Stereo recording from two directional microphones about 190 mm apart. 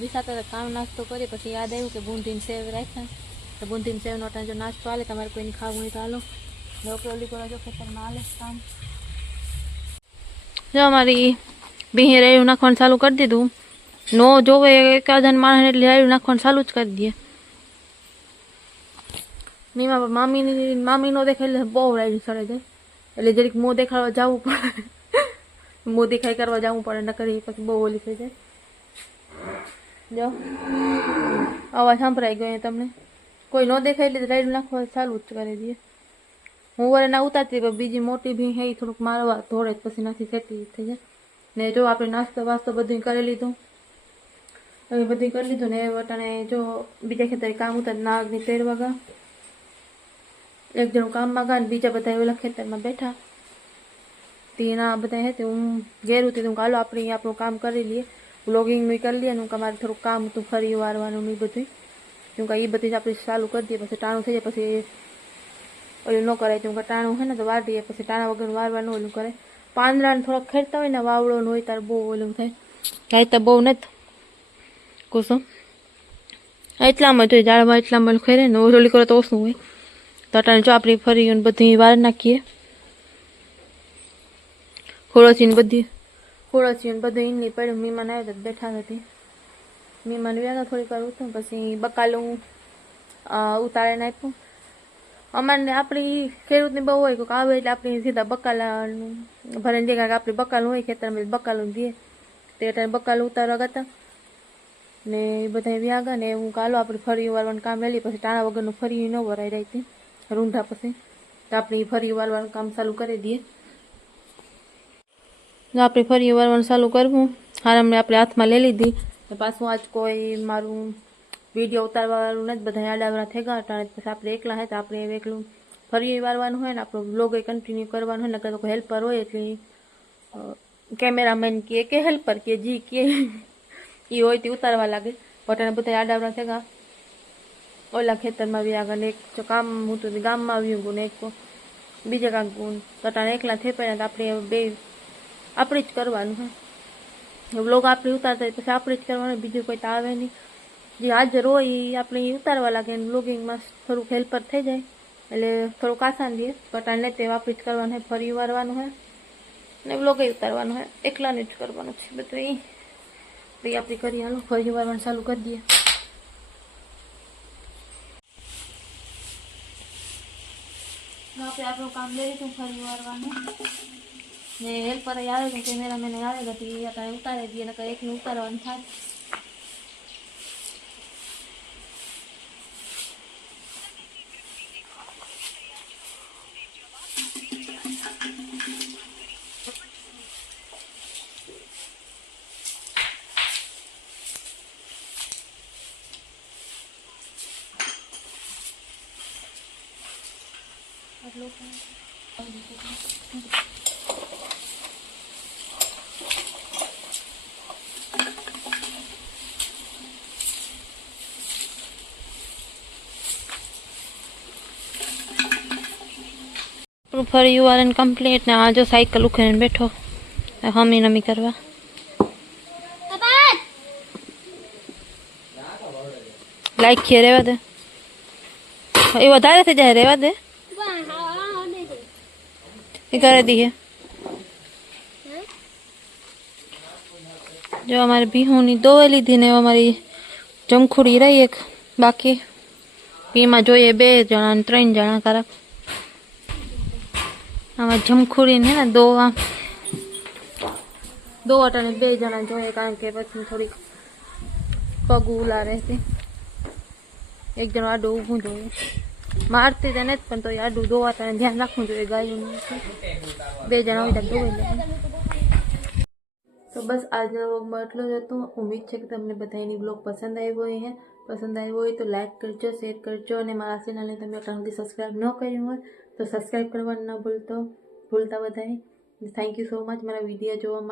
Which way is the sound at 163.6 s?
15° right (ahead or behind).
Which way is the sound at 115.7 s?
Centre (ahead or behind).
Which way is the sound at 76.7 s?
15° right (ahead or behind).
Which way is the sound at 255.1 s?
15° right (ahead or behind).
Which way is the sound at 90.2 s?
15° right (ahead or behind).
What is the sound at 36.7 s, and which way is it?
Speech, 15° right (ahead or behind).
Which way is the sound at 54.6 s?
15° right (ahead or behind).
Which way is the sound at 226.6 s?
5° right (ahead or behind).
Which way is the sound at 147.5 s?
10° right (ahead or behind).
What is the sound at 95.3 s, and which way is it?
A woman's voice, 10° right (ahead or behind).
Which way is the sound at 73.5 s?
20° right (ahead or behind).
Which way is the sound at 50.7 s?
15° right (ahead or behind).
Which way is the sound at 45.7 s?
20° right (ahead or behind).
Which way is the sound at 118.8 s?
25° right (ahead or behind).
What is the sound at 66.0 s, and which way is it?
Speech, 10° right (ahead or behind).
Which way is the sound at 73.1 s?
35° right (ahead or behind).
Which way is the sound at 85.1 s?
10° right (ahead or behind).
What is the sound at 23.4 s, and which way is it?
Speech, 10° right (ahead or behind).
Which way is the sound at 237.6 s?
5° right (ahead or behind).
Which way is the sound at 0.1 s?
5° right (ahead or behind).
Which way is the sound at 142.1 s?
10° right (ahead or behind).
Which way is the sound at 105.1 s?
15° right (ahead or behind).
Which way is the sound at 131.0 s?
10° right (ahead or behind).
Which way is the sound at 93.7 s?
15° right (ahead or behind).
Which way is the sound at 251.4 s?
25° right (ahead or behind).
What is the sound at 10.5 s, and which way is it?
Speech, 5° right (ahead or behind).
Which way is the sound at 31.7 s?
15° right (ahead or behind).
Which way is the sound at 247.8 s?
10° right (ahead or behind).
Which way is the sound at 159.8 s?
10° right (ahead or behind).